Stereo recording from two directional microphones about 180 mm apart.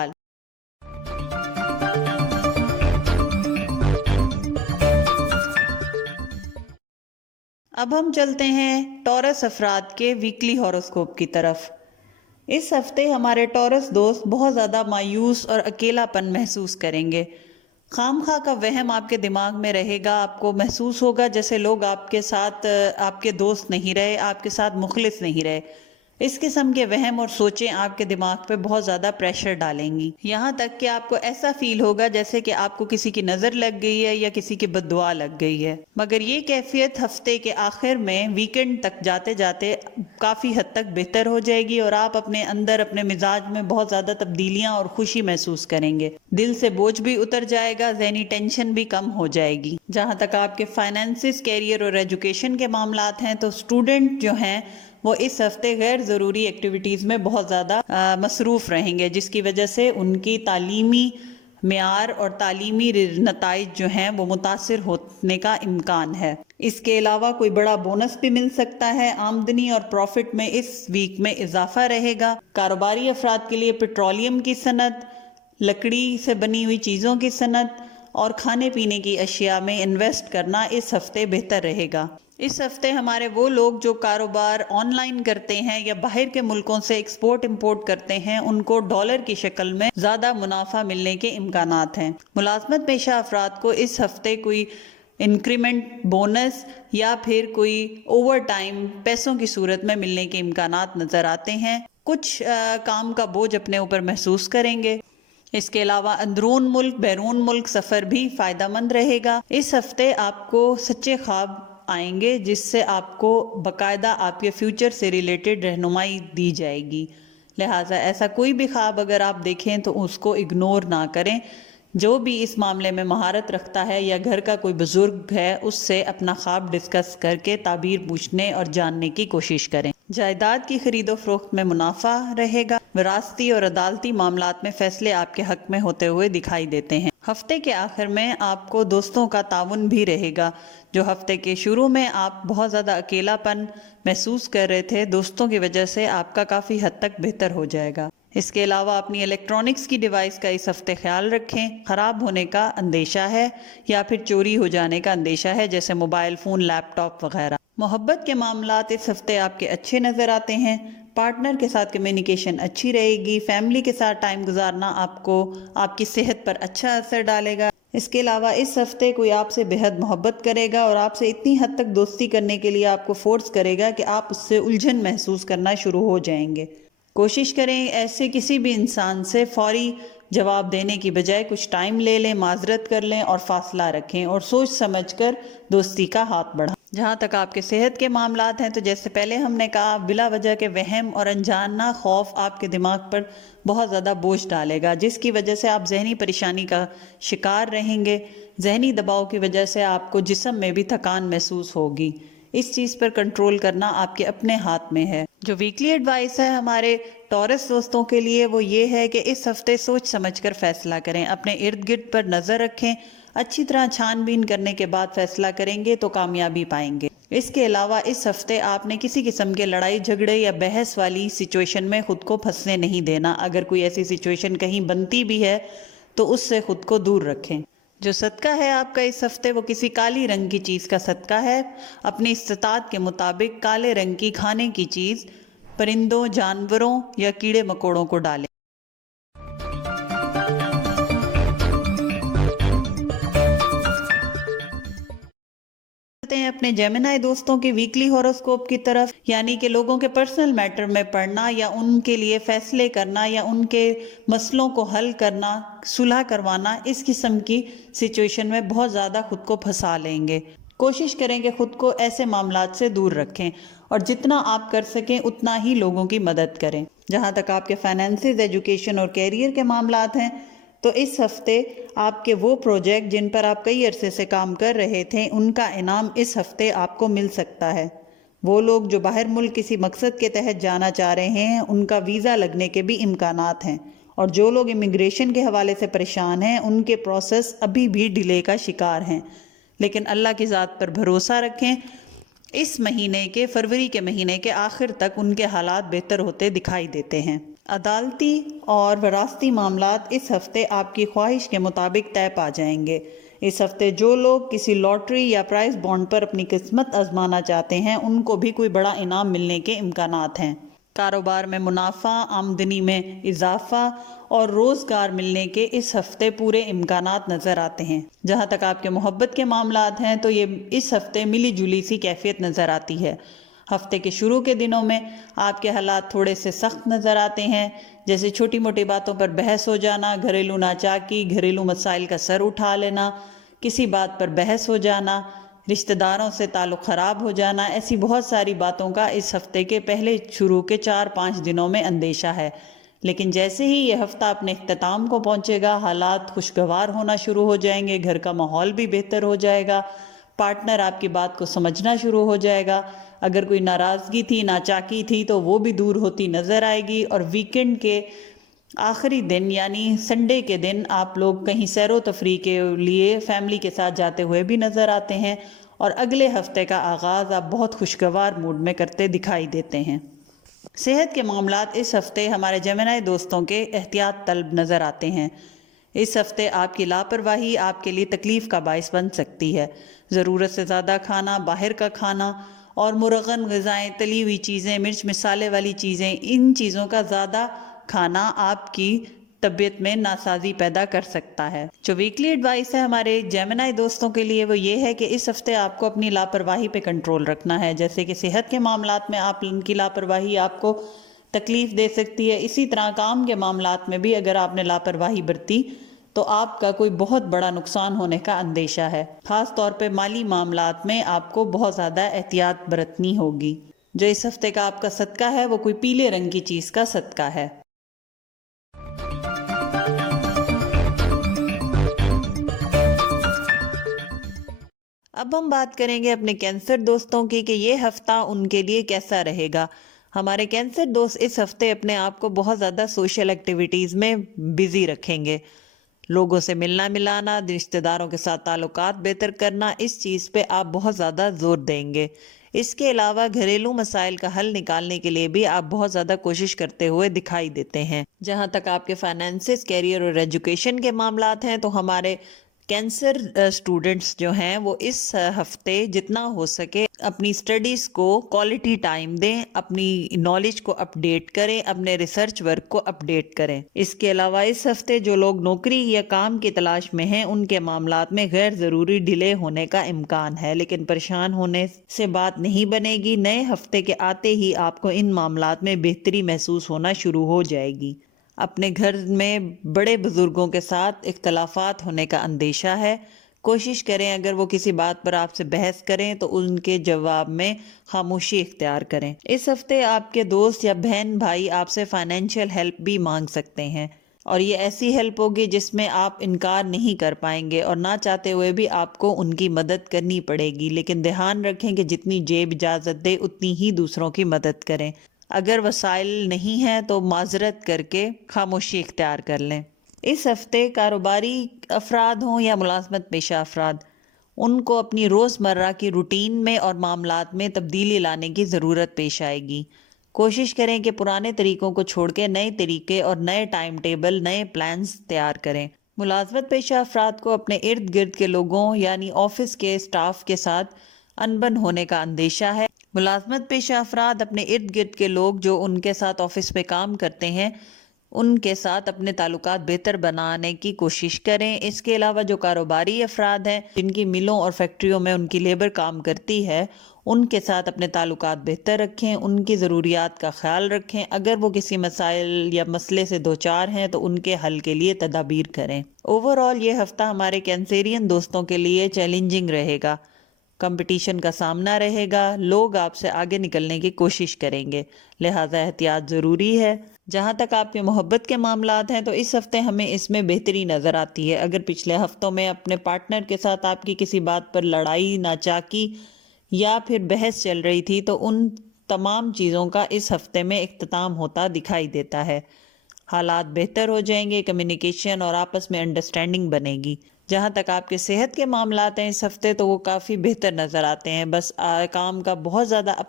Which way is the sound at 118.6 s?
40° left (ahead or behind).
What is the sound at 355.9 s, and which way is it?
A woman's voice, 25° left (ahead or behind).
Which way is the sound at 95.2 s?
45° left (ahead or behind).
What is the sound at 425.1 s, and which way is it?
A man's voice, 40° left (ahead or behind).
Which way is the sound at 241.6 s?
Centre (ahead or behind).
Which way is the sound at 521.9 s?
35° left (ahead or behind).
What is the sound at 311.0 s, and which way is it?
A woman's voice, 45° left (ahead or behind).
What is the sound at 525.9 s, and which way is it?
Speech, 40° left (ahead or behind).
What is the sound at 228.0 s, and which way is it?
A woman's voice, 50° left (ahead or behind).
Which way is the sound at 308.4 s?
30° left (ahead or behind).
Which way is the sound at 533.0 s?
75° left (ahead or behind).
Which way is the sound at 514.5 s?
30° left (ahead or behind).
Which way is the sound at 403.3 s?
30° left (ahead or behind).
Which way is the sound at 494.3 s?
35° left (ahead or behind).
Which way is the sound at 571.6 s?
25° left (ahead or behind).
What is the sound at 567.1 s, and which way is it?
Speech, 40° left (ahead or behind).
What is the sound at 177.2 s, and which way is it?
Speech, 35° left (ahead or behind).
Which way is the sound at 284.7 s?
45° left (ahead or behind).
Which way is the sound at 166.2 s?
40° left (ahead or behind).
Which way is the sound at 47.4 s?
45° left (ahead or behind).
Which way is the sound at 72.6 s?
30° left (ahead or behind).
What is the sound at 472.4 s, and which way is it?
Speech, 50° left (ahead or behind).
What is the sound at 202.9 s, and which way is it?
Speech, 40° left (ahead or behind).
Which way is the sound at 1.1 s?
Centre (ahead or behind).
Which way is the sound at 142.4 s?
45° left (ahead or behind).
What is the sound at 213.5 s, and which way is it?
Speech, 40° left (ahead or behind).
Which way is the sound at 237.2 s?
45° left (ahead or behind).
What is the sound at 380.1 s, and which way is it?
A man's voice, 45° left (ahead or behind).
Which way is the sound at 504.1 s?
45° left (ahead or behind).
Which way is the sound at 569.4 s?
30° left (ahead or behind).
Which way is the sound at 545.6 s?
40° left (ahead or behind).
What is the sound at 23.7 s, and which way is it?
A man's voice, 45° left (ahead or behind).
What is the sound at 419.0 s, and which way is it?
Music, centre (ahead or behind).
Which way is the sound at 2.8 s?
Centre (ahead or behind).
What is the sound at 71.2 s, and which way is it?
A man's voice, 45° left (ahead or behind).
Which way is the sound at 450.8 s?
45° left (ahead or behind).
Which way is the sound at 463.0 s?
65° left (ahead or behind).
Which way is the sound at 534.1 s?
45° left (ahead or behind).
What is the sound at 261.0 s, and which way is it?
A woman's voice, 30° left (ahead or behind).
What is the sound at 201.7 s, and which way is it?
A man's voice, 30° left (ahead or behind).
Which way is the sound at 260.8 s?
25° left (ahead or behind).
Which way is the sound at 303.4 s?
45° left (ahead or behind).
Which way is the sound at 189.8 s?
40° left (ahead or behind).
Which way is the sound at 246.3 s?
50° left (ahead or behind).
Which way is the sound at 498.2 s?
35° left (ahead or behind).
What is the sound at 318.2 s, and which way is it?
A woman's voice, 40° left (ahead or behind).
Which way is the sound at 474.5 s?
50° left (ahead or behind).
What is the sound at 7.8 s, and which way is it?
A woman's voice, 40° left (ahead or behind).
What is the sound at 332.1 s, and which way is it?
A man's voice, 40° left (ahead or behind).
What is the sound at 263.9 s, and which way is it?
A woman's voice, 20° left (ahead or behind).